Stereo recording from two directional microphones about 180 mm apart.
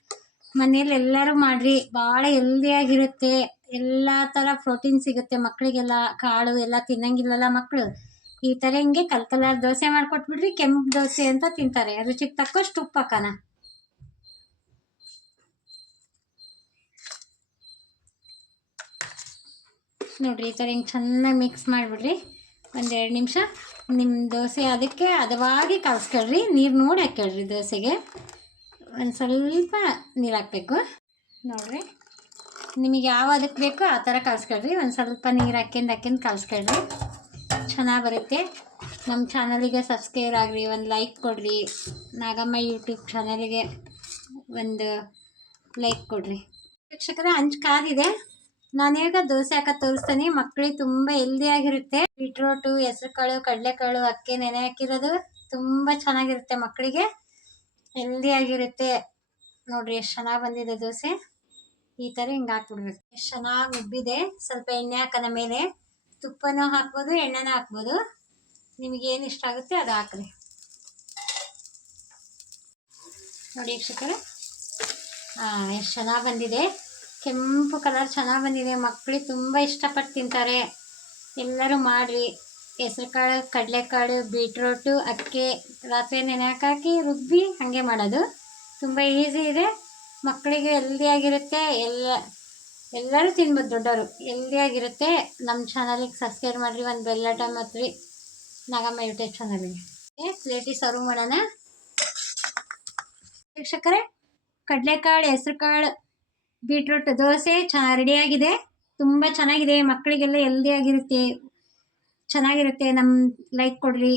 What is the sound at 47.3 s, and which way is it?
A woman's voice, 25° left (ahead or behind).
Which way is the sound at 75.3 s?
30° left (ahead or behind).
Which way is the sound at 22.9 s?
40° left (ahead or behind).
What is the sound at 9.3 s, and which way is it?
Speech, 30° left (ahead or behind).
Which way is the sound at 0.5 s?
30° left (ahead or behind).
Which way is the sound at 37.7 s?
35° left (ahead or behind).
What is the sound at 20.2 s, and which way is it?
Speech, 30° left (ahead or behind).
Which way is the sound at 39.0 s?
30° left (ahead or behind).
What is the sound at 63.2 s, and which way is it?
A woman's voice, 35° left (ahead or behind).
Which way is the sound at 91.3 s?
20° left (ahead or behind).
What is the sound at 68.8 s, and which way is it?
Speech, 30° left (ahead or behind).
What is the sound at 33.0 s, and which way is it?
A woman's voice, 45° left (ahead or behind).